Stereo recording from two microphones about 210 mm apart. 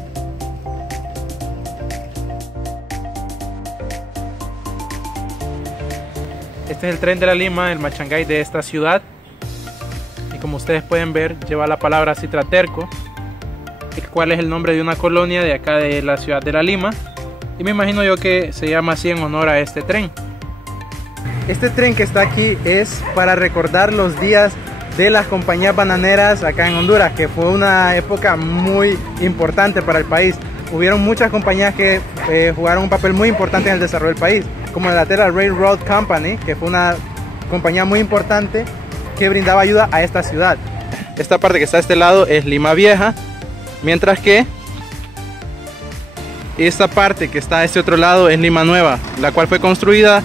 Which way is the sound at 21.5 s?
15° left (ahead or behind).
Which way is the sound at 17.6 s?
Centre (ahead or behind).